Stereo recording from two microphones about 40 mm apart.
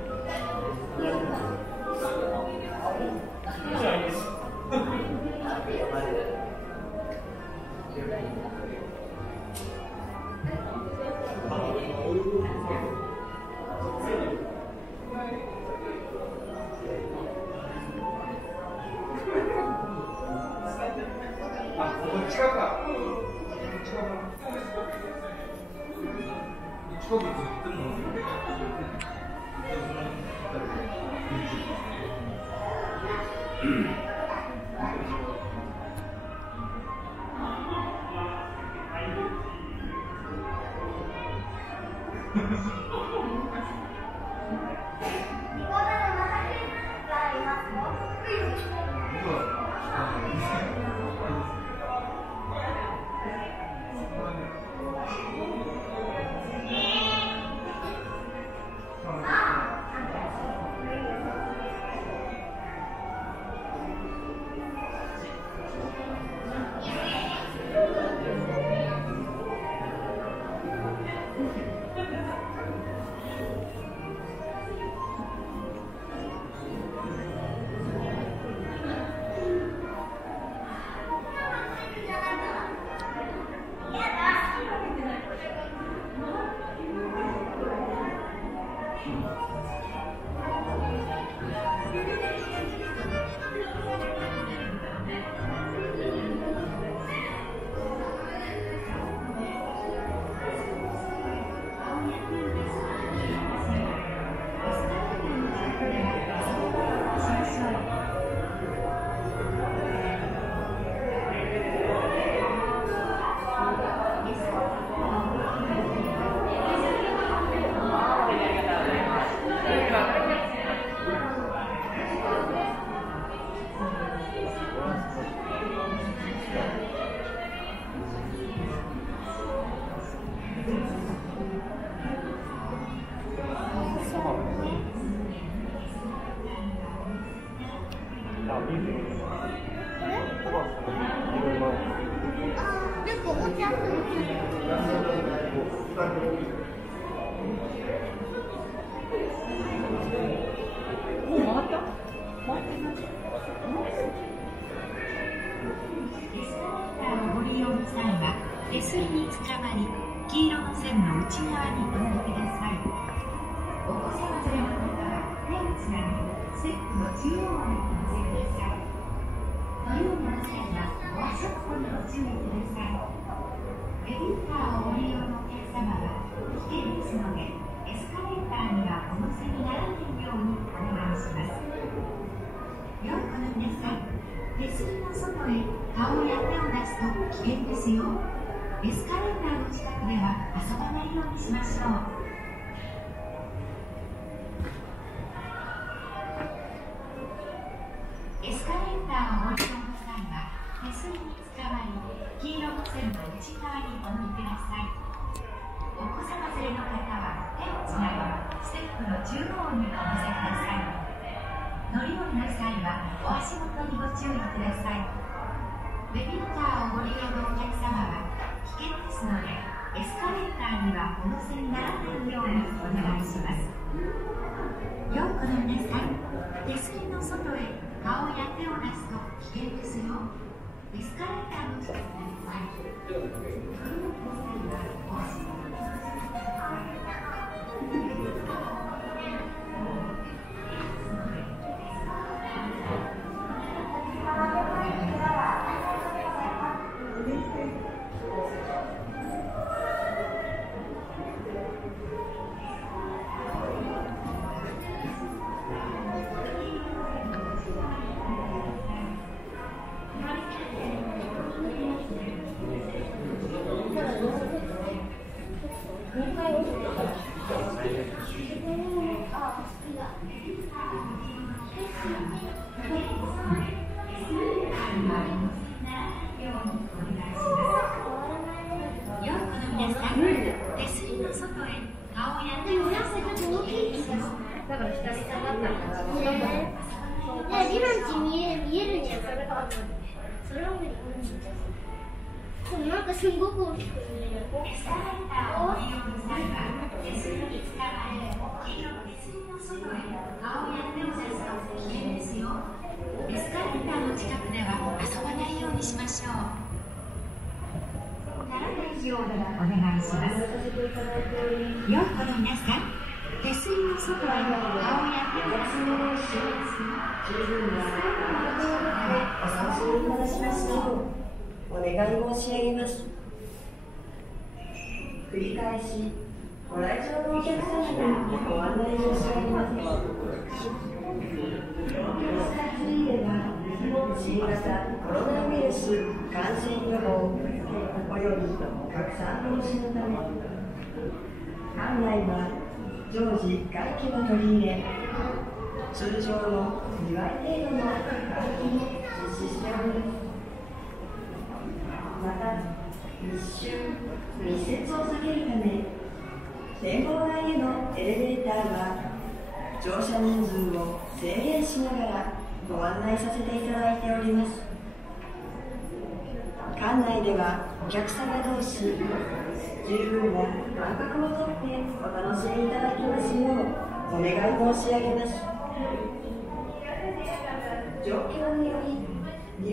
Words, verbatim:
手すりにつかまり、黄色の線の内側にお乗りください。お子さん連れの方は手をつなぎ、ステップの中央までお乗せください。乗り物の際はお足元にご注意ください。ベビーカーをご利用のお客様は危険ですので、エスカレーターにはお乗せにならないようにお願いします。良い子の皆さん、手すりの外へ顔や手を出すと危険ですよ。エスカレーターの近くでは遊ばないようにしましょう。 エスカレーターをお利用の際は手すりにつかまり、黄色の線の内側にお乗りください。お子様連れの方は手をつなぎ、ステップの中央にお乗せください。乗り降りの際はお足元にご注意ください。ベビーカーをご利用のお客様は危険ですので、エスカレーターにはお乗せにならないようにお願いします。良い子の皆さん、手すりの外へ顔や手を出すと危険ですよ。エスカレーターの近くにお足元にだから下に下がったから、ね、リランチ見える見えるんじゃん、それがそれを見るんじゃん。でもなんかすごく大きく見える。おエスカレーターを利用の際は手すりにつかまれ、黄色の手すりの外へ顔や手を出すと危険ですよ。エスカレーターの近くでは遊ばないようにしましょう。ならないようにお願いします。良い子の皆さん、手すりの外へ顔や手を出すのをします。十分なお探しにいただきました。お願い申し上げます。繰り返しご来場のお客様にご案内申し上げます。スカイツリーでは新型コロナウイルス感染予防および拡散防止のため、館内は常時外気を取り入れ、通常のにわい程度の換気も実施しております。また、密集・密接を避けるため、展望台へのエレベーターは乗車人数を制限しながらご案内させていただいております。館内ではお客様同士、十分な間隔をとってお楽しみいただきますようお願い申し上げます。状況により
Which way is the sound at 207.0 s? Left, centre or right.
Centre.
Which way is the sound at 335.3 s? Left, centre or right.
Left.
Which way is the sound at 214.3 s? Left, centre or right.
Centre.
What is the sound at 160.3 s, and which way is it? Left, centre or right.
A woman's voice, left.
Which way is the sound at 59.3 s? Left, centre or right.
Centre.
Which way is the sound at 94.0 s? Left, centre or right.
Centre.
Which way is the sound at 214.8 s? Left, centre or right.
Centre.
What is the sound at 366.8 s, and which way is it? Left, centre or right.
A woman's voice, left.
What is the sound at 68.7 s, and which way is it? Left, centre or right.
Music, left.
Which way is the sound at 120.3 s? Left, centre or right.
Centre.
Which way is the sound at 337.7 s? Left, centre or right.
Left.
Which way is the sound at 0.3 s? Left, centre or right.
Left.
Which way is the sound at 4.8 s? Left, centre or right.
Left.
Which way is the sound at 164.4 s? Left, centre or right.
Centre.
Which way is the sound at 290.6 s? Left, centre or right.
Centre.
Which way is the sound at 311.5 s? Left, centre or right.
Left.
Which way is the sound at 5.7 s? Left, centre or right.
Centre.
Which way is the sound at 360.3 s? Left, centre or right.
Centre.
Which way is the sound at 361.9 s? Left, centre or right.
Centre.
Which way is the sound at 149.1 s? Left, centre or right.
Left.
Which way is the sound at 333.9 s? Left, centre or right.
Centre.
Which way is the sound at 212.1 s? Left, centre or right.
Centre.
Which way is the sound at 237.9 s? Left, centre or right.
Centre.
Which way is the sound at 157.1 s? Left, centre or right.
Left.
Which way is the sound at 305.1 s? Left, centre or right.
Centre.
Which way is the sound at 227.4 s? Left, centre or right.
Left.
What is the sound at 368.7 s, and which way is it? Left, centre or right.
A woman's voice, centre.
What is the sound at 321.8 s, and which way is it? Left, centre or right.
A woman's voice, left.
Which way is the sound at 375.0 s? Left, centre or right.
Left.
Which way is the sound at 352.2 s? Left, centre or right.
Centre.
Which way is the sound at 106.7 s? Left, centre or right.
Left.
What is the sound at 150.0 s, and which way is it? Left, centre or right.
Speech, left.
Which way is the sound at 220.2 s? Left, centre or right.
Left.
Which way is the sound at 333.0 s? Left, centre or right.
Left.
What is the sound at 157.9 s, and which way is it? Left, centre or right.
A woman's voice, left.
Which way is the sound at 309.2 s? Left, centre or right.
Centre.